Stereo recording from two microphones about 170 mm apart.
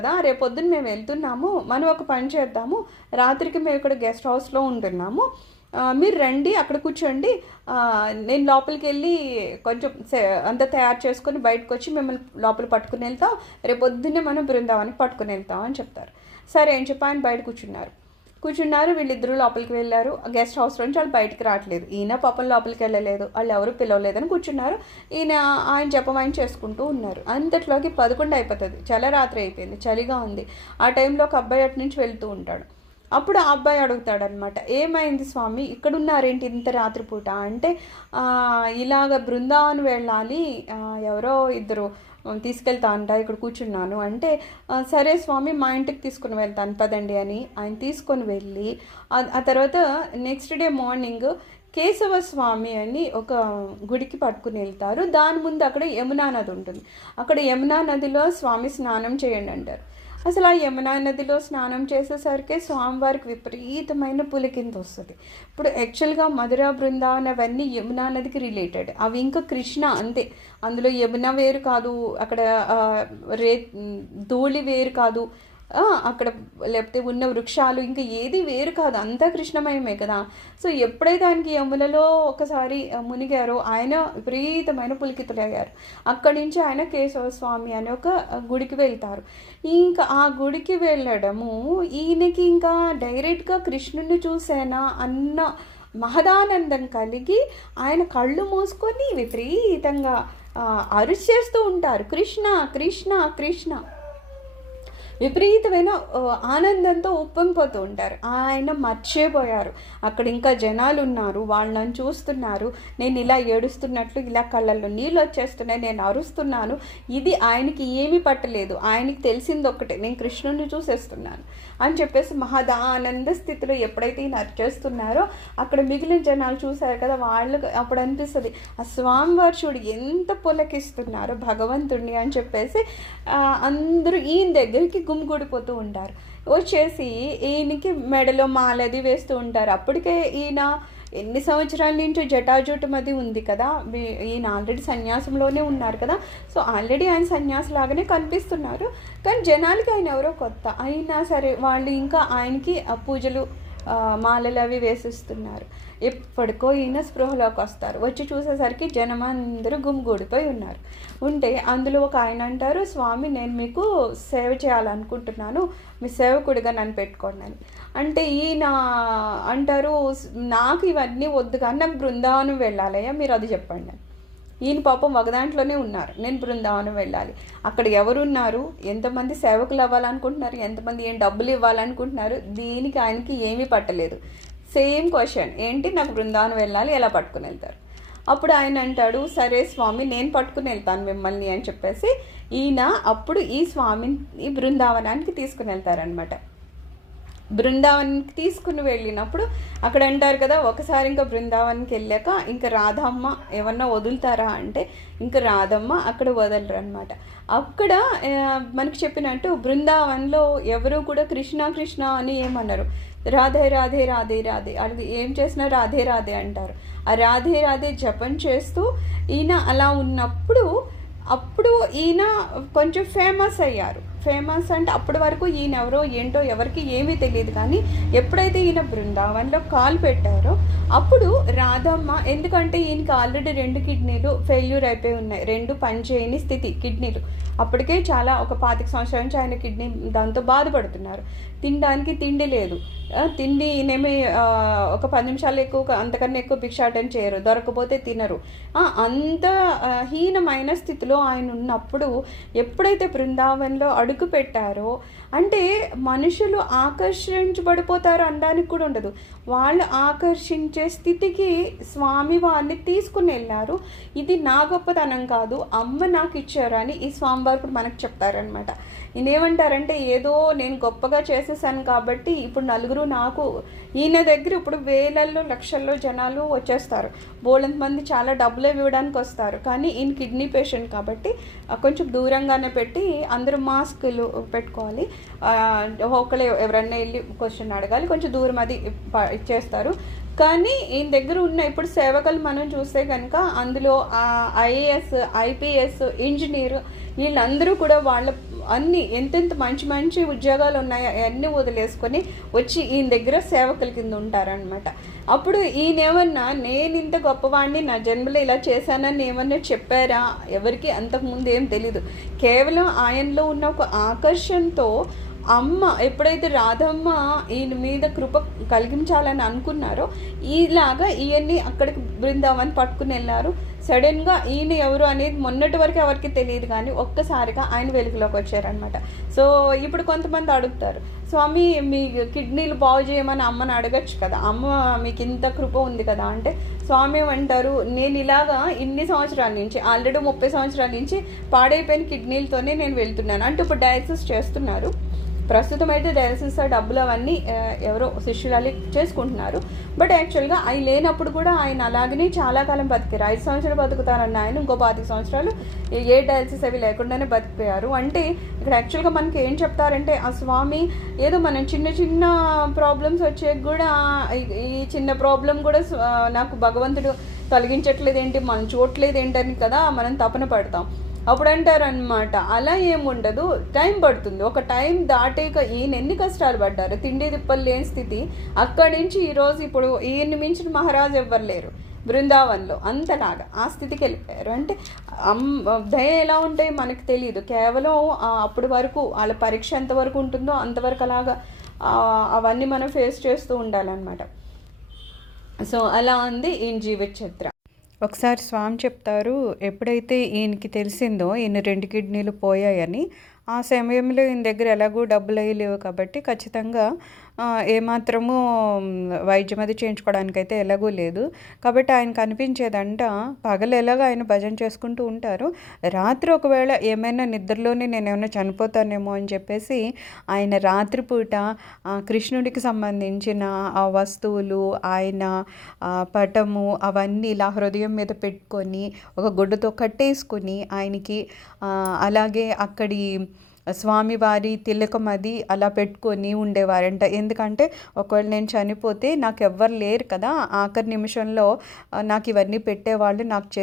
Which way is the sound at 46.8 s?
30° left (ahead or behind).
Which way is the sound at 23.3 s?
30° left (ahead or behind).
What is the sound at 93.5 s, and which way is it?
A woman's voice, 30° left (ahead or behind).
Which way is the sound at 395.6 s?
30° left (ahead or behind).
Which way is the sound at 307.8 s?
35° left (ahead or behind).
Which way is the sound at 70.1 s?
30° left (ahead or behind).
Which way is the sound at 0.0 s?
30° left (ahead or behind).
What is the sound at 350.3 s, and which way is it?
A woman's voice, 25° left (ahead or behind).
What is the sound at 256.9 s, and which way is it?
A woman's voice, 30° left (ahead or behind).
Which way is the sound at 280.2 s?
30° left (ahead or behind).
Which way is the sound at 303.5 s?
30° left (ahead or behind).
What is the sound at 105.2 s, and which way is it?
A woman's voice, 30° left (ahead or behind).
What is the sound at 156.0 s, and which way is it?
A woman's voice, 30° left (ahead or behind).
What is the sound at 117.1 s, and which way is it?
A woman's voice, 30° left (ahead or behind).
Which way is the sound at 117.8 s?
20° left (ahead or behind).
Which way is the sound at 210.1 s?
30° left (ahead or behind).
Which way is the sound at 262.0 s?
25° left (ahead or behind).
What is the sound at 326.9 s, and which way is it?
A woman's voice, 35° left (ahead or behind).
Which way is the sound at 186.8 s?
30° left (ahead or behind).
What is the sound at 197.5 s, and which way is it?
A woman's voice, 30° left (ahead or behind).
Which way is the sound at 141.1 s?
30° left (ahead or behind).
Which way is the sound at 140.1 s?
30° left (ahead or behind).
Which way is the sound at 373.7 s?
25° left (ahead or behind).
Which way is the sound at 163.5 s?
25° left (ahead or behind).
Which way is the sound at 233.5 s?
30° left (ahead or behind).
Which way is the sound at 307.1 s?
35° left (ahead or behind).